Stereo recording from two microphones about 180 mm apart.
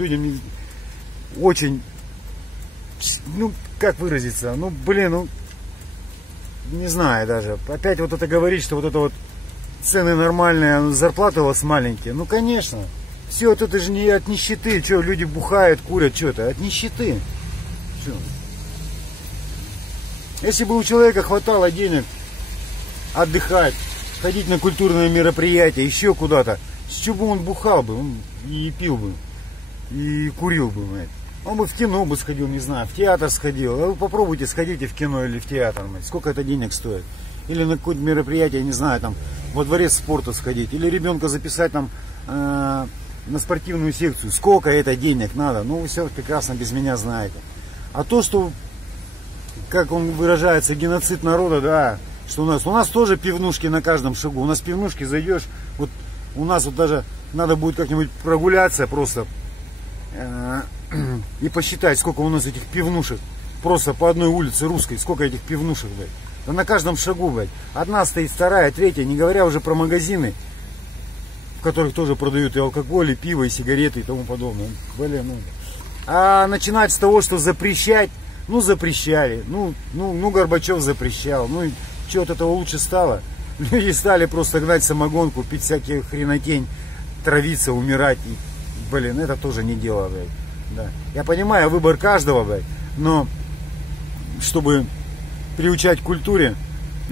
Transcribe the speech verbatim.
Людям очень, ну, как выразиться, ну, блин, ну, не знаю даже. Опять вот это говорить, что вот это вот цены нормальные, зарплаты у вас маленькие. Ну, конечно. Все вот это же не от нищеты. Что, люди бухают, курят, что-то. От нищеты. Что? Если бы у человека хватало денег отдыхать, ходить на культурные мероприятия, еще куда-то, с чего бы он бухал бы, он и пил бы, и курил бы, мать. Он бы в кино бы сходил, не знаю, в театр сходил. А вы попробуйте, сходите в кино или в театр, мать. Сколько это денег стоит. Или на какое-то мероприятие, не знаю, там, во дворец спорта сходить. Или ребенка записать там э, на спортивную секцию. Сколько это денег надо. Ну, вы все прекрасно без меня знаете. А то, что, как он выражается, геноцид народа, да, что у нас, у нас тоже пивнушки на каждом шагу. У нас пивнушки зайдешь, вот у нас вот даже надо будет как-нибудь прогуляться просто э, и посчитать, сколько у нас этих пивнушек. Просто по одной улице русской, сколько этих пивнушек, блядь. Да на каждом шагу, блядь. Одна стоит, вторая, третья, не говоря уже про магазины, в которых тоже продают и алкоголь, и пиво, и сигареты, и тому подобное. Блин, ну. А начинать с того, что запрещать, ну запрещали, ну, ну, ну Горбачев запрещал, ну и что от этого лучше стало? Люди стали просто гнать самогонку, пить всякие хренотень, травиться, умирать. И, блин, это тоже не дело, блядь. Да. Я понимаю, выбор каждого, блядь, но чтобы приучать к культуре,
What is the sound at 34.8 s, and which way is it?
Speech, centre (ahead or behind).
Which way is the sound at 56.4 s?
30° right (ahead or behind).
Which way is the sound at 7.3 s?
15° left (ahead or behind).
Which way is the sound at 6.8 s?
35° left (ahead or behind).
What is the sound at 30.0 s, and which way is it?
Speech, 15° left (ahead or behind).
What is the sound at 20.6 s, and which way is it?
Speech, 20° left (ahead or behind).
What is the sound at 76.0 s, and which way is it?
Speech, 20° left (ahead or behind).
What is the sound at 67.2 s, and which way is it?
Speech, 10° left (ahead or behind).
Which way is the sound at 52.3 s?
20° right (ahead or behind).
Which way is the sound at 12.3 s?
30° left (ahead or behind).